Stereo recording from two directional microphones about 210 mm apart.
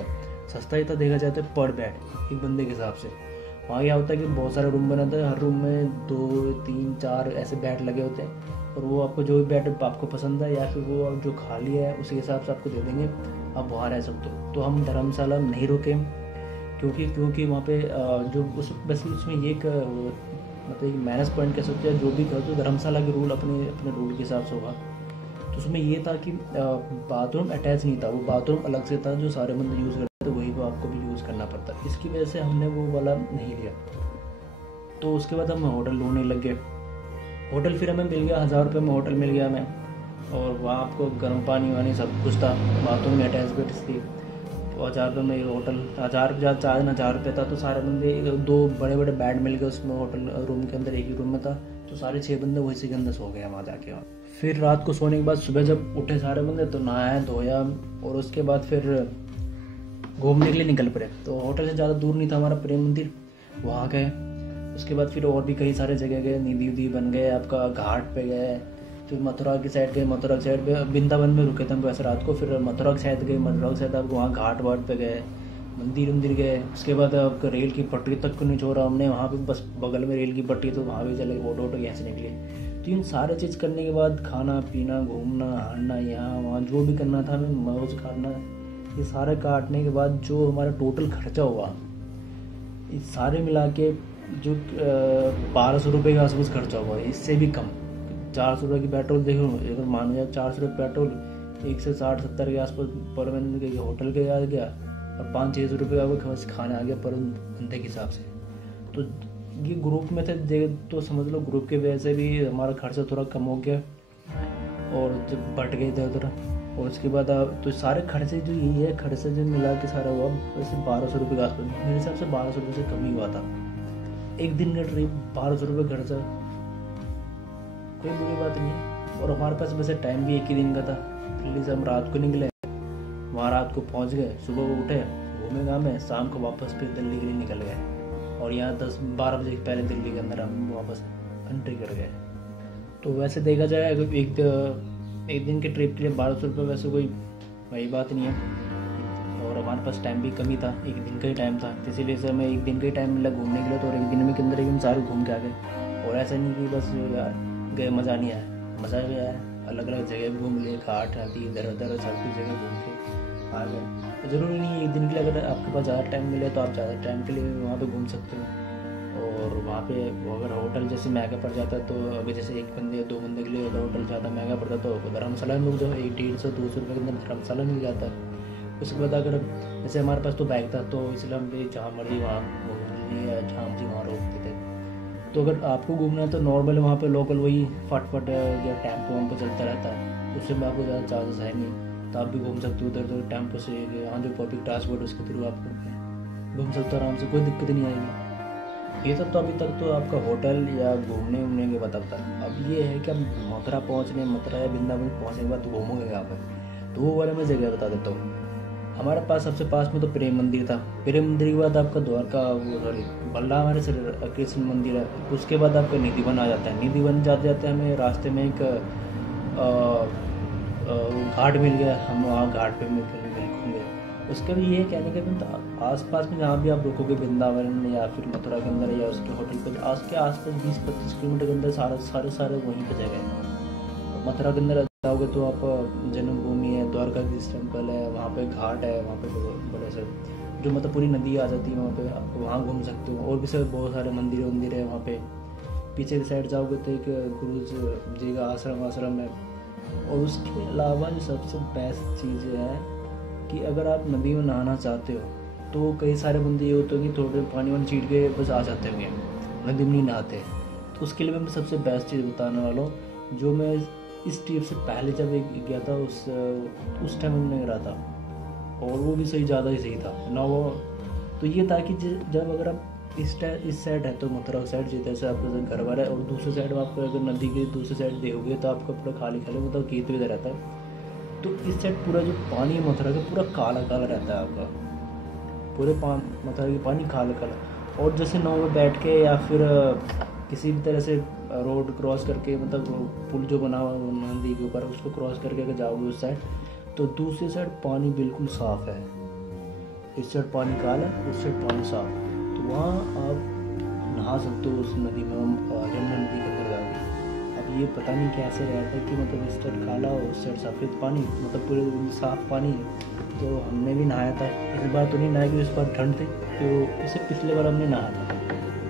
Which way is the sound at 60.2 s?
15° left (ahead or behind).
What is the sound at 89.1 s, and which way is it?
A man's voice, 10° left (ahead or behind).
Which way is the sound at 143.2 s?
10° left (ahead or behind).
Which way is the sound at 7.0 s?
10° left (ahead or behind).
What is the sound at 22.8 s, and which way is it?
Speech, 15° left (ahead or behind).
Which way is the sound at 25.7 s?
15° left (ahead or behind).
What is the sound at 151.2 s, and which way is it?
Speech, 10° left (ahead or behind).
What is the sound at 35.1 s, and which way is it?
Speech, 10° left (ahead or behind).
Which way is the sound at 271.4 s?
10° left (ahead or behind).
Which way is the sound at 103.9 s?
10° left (ahead or behind).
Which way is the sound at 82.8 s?
10° left (ahead or behind).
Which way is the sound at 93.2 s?
10° left (ahead or behind).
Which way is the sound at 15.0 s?
10° left (ahead or behind).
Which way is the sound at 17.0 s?
10° left (ahead or behind).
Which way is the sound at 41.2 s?
10° left (ahead or behind).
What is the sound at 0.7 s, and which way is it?
Speech, 10° left (ahead or behind).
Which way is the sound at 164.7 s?
10° left (ahead or behind).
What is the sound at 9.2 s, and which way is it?
Speech, 10° left (ahead or behind).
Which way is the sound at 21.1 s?
15° left (ahead or behind).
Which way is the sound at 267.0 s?
10° left (ahead or behind).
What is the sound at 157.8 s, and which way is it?
Speech, 10° left (ahead or behind).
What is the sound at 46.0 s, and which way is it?
A man's voice, 10° left (ahead or behind).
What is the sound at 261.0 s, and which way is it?
Speech, 10° left (ahead or behind).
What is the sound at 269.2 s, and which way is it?
Speech, 10° left (ahead or behind).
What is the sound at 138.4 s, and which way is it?
Speech, 10° left (ahead or behind).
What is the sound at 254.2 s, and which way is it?
Speech, 10° left (ahead or behind).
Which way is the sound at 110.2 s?
10° left (ahead or behind).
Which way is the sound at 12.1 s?
10° left (ahead or behind).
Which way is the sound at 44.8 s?
10° left (ahead or behind).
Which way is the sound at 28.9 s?
10° left (ahead or behind).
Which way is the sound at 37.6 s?
10° left (ahead or behind).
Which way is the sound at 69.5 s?
15° left (ahead or behind).